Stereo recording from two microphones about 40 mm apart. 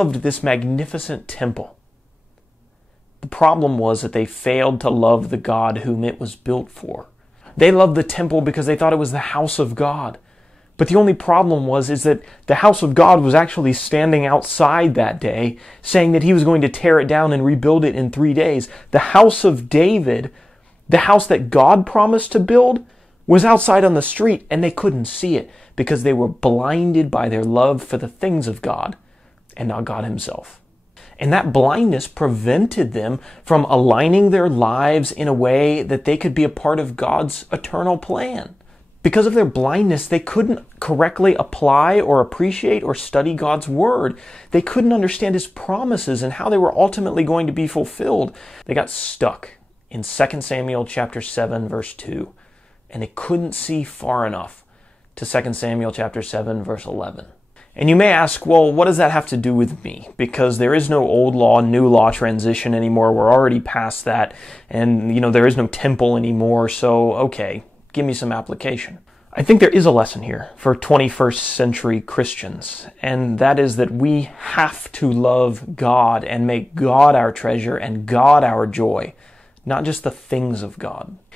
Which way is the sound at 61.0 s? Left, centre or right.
Left.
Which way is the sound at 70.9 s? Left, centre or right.
Centre.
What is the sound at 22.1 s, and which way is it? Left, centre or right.
Speech, left.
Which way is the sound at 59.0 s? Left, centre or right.
Left.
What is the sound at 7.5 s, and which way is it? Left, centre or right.
Speech, centre.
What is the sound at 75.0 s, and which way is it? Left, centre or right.
Speech, left.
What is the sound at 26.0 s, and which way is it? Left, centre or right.
Speech, centre.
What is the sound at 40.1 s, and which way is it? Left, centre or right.
Speech, left.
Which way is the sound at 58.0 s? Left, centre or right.
Left.